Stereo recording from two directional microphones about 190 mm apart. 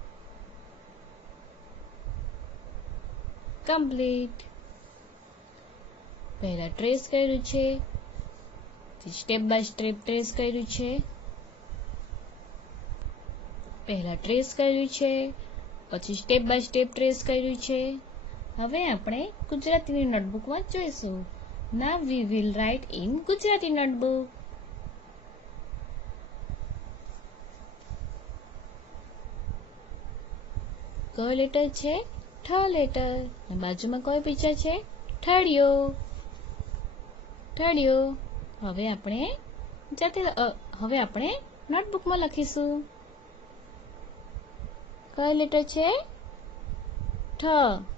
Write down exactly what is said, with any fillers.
Complete. પહેલા trace કર્યું છે, સ્ટેપ બાય સ્ટેપ ટ્રેસ કર્યું છે. પહેલા ટ્રેસ કર્યું છે, પછી સ્ટેપ બાય સ્ટેપ ટ્રેસ કર્યું છે. હવે આપણે ગુજરાતીની નોટબુકમાં જોઈશું. Now we will write in Gujarati notebook. કયો લેટર છે? ઠ લેટર. બાજુમાં કયો પીછા છે? ઠળિયો. ઠળિયો. હવે આપણે જાતે હવે આપણે નોટબુકમાં લખીશું. કયો લેટર છે? ઠ.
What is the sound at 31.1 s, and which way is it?
A woman's voice, 30° left (ahead or behind).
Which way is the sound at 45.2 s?
25° left (ahead or behind).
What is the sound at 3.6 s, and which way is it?
A woman's voice, 30° left (ahead or behind).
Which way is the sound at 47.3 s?
25° left (ahead or behind).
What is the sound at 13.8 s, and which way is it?
A woman's voice, 30° left (ahead or behind).